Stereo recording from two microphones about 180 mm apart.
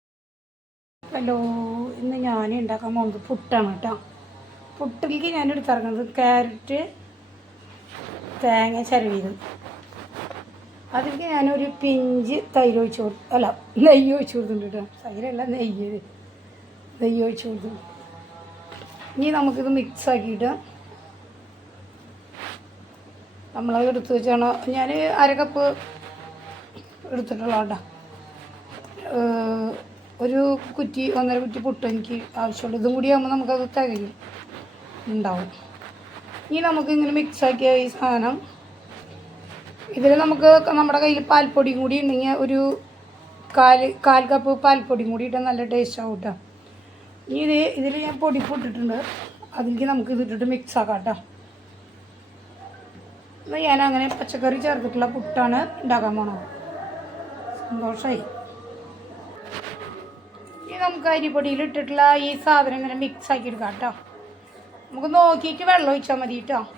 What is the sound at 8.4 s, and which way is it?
A woman's voice, 10° right (ahead or behind).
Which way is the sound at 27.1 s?
Centre (ahead or behind).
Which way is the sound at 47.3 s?
10° right (ahead or behind).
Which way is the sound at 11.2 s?
15° right (ahead or behind).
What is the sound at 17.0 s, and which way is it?
A woman's voice, 15° right (ahead or behind).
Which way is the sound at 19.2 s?
10° right (ahead or behind).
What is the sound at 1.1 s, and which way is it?
A woman's voice, 15° right (ahead or behind).